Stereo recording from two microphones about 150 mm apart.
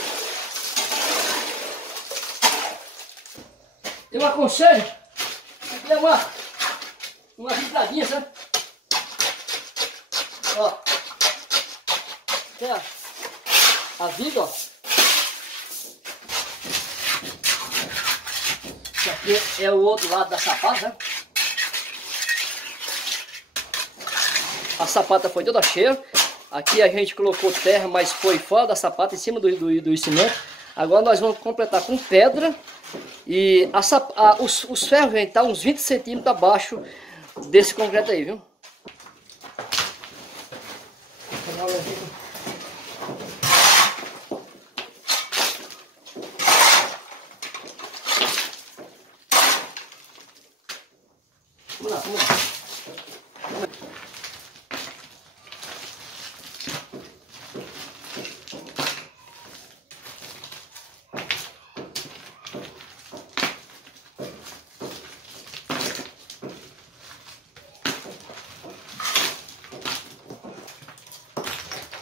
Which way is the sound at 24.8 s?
Centre (ahead or behind).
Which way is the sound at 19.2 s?
5° left (ahead or behind).